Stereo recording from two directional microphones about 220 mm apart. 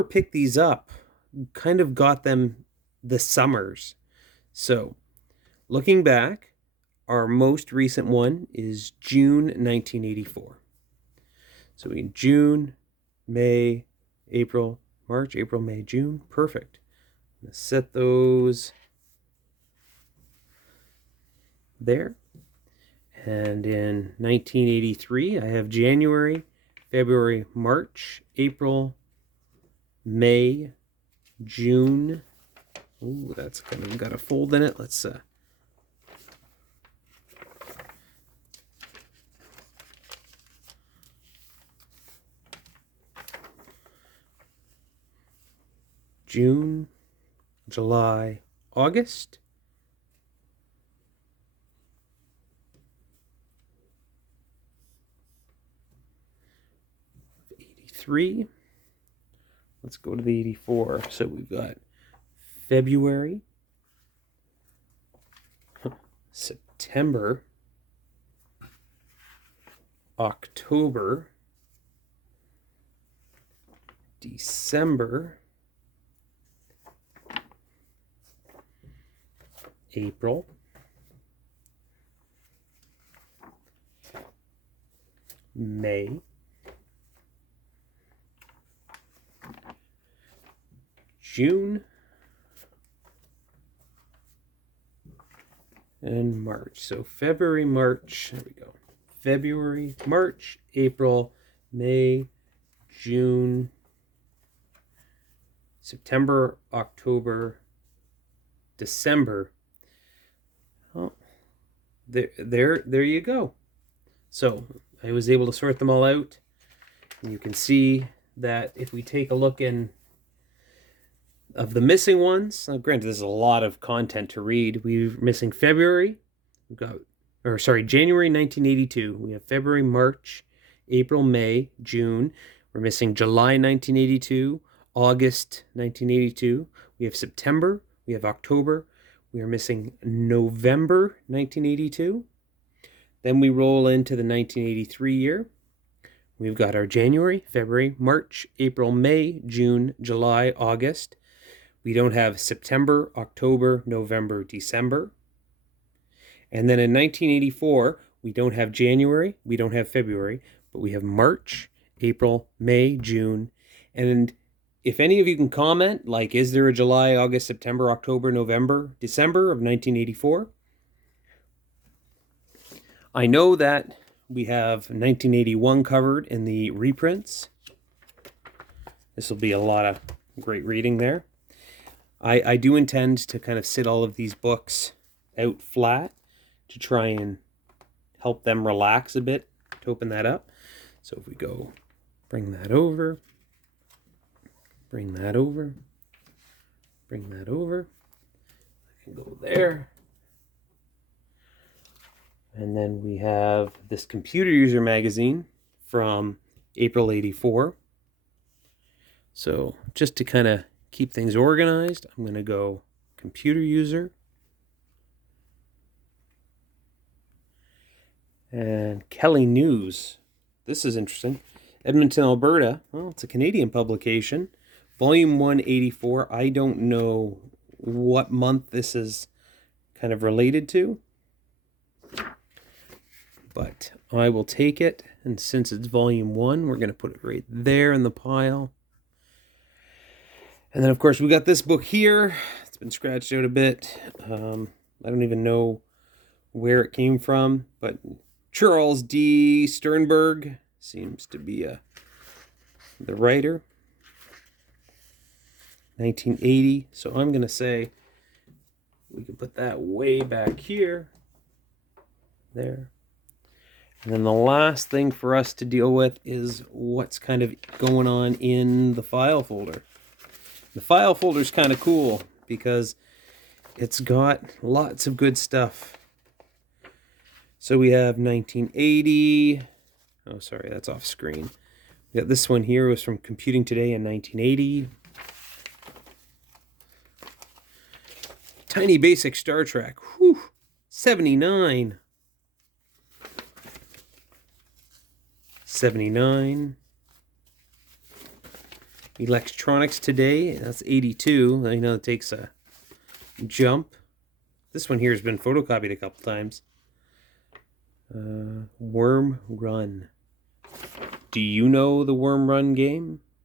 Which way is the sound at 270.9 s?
25° right (ahead or behind).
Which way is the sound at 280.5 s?
50° right (ahead or behind).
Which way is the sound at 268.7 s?
35° right (ahead or behind).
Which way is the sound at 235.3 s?
70° right (ahead or behind).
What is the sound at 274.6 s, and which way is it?
Speech, 65° right (ahead or behind).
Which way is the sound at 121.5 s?
55° right (ahead or behind).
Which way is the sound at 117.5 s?
50° right (ahead or behind).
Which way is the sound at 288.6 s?
45° right (ahead or behind).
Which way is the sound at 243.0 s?
40° right (ahead or behind).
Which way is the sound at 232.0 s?
25° right (ahead or behind).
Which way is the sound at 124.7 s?
70° right (ahead or behind).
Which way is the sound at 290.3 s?
40° right (ahead or behind).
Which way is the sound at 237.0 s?
55° right (ahead or behind).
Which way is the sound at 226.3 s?
35° right (ahead or behind).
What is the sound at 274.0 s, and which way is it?
Speech, 60° right (ahead or behind).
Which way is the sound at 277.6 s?
40° right (ahead or behind).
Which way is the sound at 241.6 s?
60° right (ahead or behind).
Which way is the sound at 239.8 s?
Centre (ahead or behind).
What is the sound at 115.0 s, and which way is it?
Speech, 60° right (ahead or behind).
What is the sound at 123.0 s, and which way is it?
Speech, 30° right (ahead or behind).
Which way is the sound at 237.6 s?
80° right.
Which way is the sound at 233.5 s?
65° right (ahead or behind).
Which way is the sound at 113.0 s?
55° right (ahead or behind).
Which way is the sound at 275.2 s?
55° right (ahead or behind).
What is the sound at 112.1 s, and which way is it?
Speech, 45° right (ahead or behind).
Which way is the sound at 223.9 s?
35° right (ahead or behind).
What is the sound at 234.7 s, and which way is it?
Speech, 35° right (ahead or behind).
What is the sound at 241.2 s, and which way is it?
Speech, 30° right (ahead or behind).